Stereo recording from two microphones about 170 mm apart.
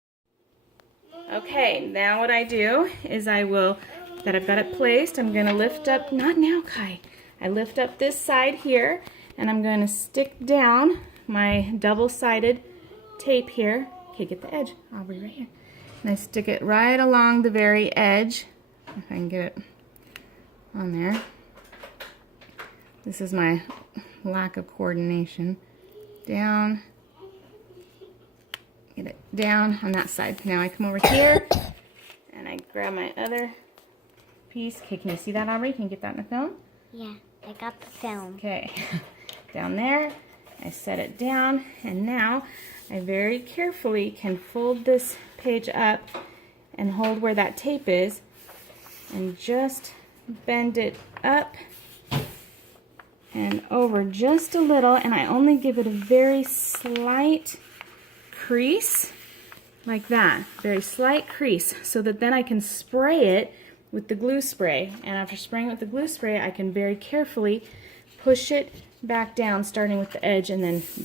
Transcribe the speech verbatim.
Okay, now what I do is I will, that I've got it placed, I'm going to lift up, not now, Kai. I lift up this side here, and I'm going to stick down my double-sided tape here. Okay, get the edge, Aubrey, right here. And I stick it right along the very edge, if I can get it on there. This is my lack of coordination. Down. Get it down on that side. Now I come over here and I grab my other piece. Okay, can you see that, Aubrey? Can you get that in the film? Yeah, I got the film. Okay, down there. I set it down, and now I very carefully can fold this page up and hold where that tape is and just bend it up and over just a little, and I only give it a very slight crease like that, very slight crease, so that then I can spray it with the glue spray, and after spraying it with the glue spray I can very carefully push it back down, starting with the edge and then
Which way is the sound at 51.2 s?
50° right (ahead or behind).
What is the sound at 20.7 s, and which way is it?
Speech, 55° right (ahead or behind).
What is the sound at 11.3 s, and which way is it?
Speech, 50° right (ahead or behind).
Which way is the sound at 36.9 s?
5° left (ahead or behind).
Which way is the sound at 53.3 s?
40° right (ahead or behind).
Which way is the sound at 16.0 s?
50° right (ahead or behind).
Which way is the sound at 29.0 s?
60° right (ahead or behind).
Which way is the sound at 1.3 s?
55° right (ahead or behind).